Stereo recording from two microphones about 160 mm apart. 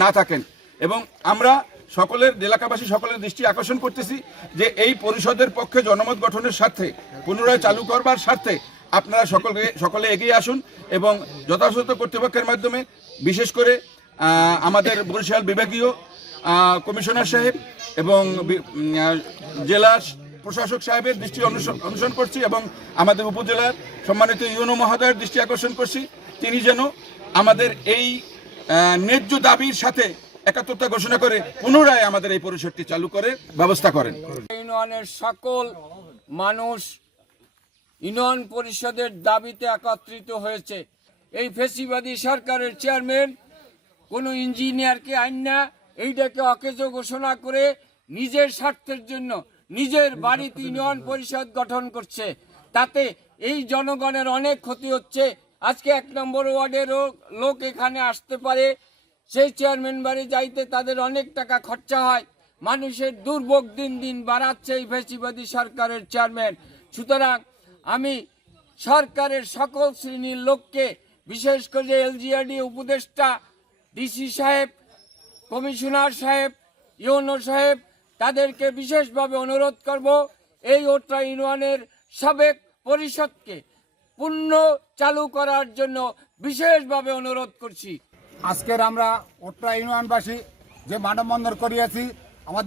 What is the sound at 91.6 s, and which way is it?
Speech, 40° left (ahead or behind).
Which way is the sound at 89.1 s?
40° left (ahead or behind).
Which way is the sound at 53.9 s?
35° left (ahead or behind).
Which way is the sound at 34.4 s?
30° left (ahead or behind).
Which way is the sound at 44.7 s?
35° left (ahead or behind).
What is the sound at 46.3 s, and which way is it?
A man's voice, 25° left (ahead or behind).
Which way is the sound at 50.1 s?
30° left (ahead or behind).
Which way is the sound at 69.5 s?
30° left (ahead or behind).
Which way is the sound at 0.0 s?
30° left (ahead or behind).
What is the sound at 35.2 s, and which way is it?
Speech, 30° left (ahead or behind).